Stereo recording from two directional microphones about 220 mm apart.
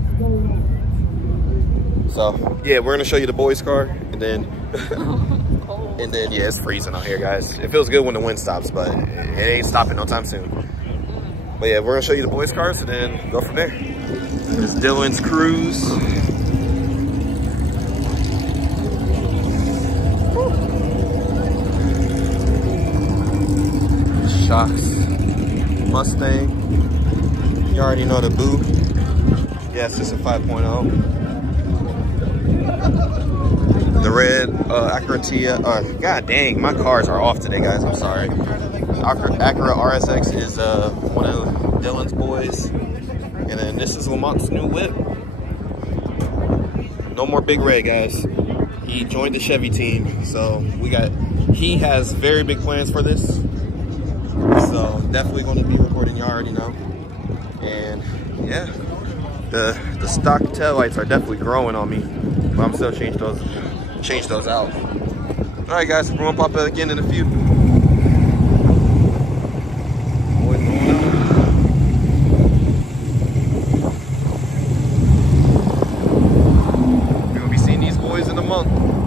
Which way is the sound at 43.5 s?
20° left (ahead or behind).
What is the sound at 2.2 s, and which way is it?
Speech, 20° right (ahead or behind).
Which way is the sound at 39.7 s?
20° left (ahead or behind).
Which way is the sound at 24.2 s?
20° left (ahead or behind).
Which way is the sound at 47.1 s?
25° left (ahead or behind).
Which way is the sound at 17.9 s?
25° right (ahead or behind).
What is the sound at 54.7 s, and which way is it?
Speech, 25° left (ahead or behind).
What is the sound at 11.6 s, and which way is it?
Speech, 15° right (ahead or behind).